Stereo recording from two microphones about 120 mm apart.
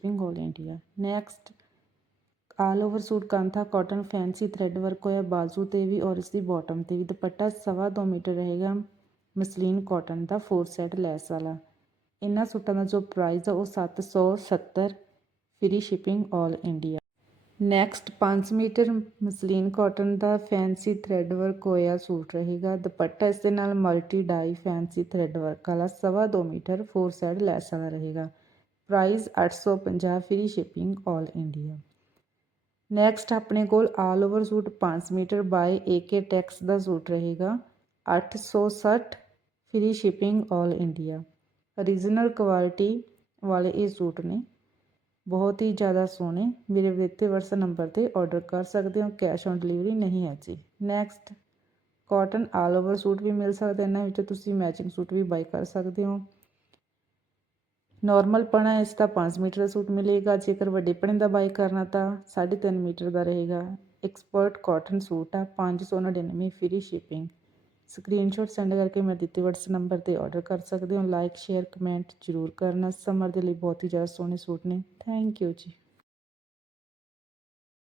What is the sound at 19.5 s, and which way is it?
Speech, 25° right (ahead or behind).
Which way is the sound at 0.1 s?
25° right (ahead or behind).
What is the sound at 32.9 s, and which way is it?
Speech, 30° right (ahead or behind).